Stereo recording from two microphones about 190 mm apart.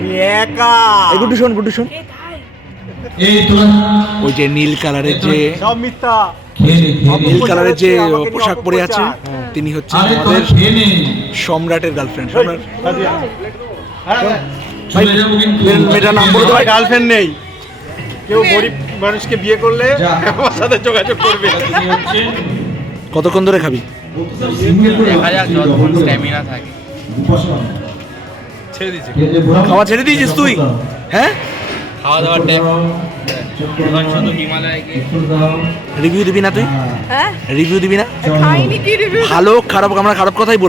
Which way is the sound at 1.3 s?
15° right (ahead or behind).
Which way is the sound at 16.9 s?
Centre (ahead or behind).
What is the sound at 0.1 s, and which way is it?
Speech, 10° left (ahead or behind).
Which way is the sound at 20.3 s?
5° left (ahead or behind).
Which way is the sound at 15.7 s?
10° right (ahead or behind).